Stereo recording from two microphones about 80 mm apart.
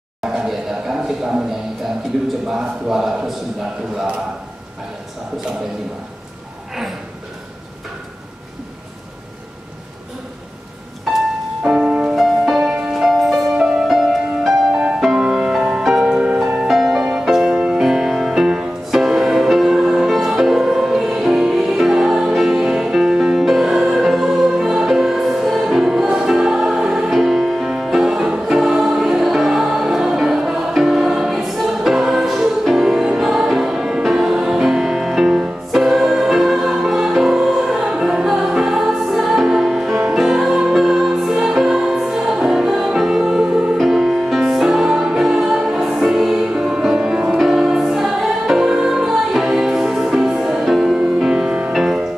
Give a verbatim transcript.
Akan diajarkan kita menyanyikan Kidung Jemaat dua ratus sembilan puluh delapan ayat satu sampai lima.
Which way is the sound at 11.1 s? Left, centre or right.
Centre.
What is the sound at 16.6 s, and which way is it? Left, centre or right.
Music, centre.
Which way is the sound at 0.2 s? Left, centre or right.
Centre.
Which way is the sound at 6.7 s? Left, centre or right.
Centre.